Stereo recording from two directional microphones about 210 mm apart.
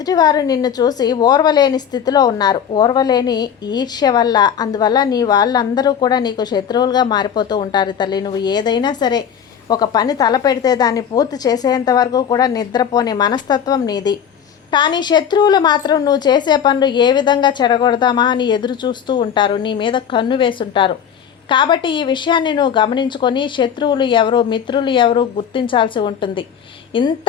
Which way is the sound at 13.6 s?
20° left (ahead or behind).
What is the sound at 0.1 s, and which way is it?
A woman's voice, 20° left (ahead or behind).